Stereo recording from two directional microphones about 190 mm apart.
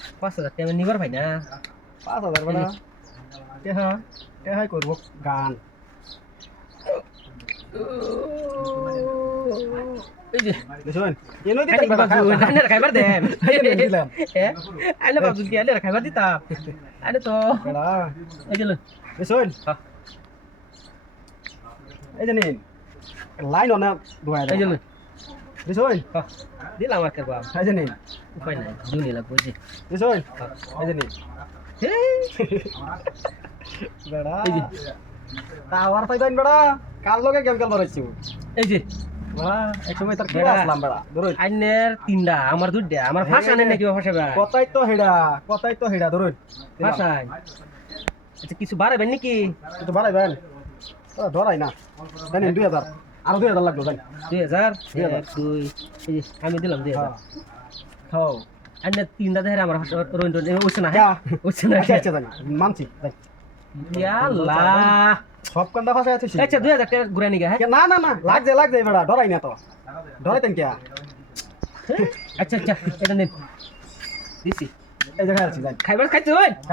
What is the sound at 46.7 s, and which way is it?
Speech, 35° left (ahead or behind).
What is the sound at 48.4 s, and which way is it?
Speech, 35° left (ahead or behind).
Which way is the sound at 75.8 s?
40° left (ahead or behind).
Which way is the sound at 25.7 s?
40° left (ahead or behind).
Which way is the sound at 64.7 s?
40° left (ahead or behind).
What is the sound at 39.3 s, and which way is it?
Speech, 30° left (ahead or behind).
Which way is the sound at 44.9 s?
30° left (ahead or behind).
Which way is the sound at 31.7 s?
35° left (ahead or behind).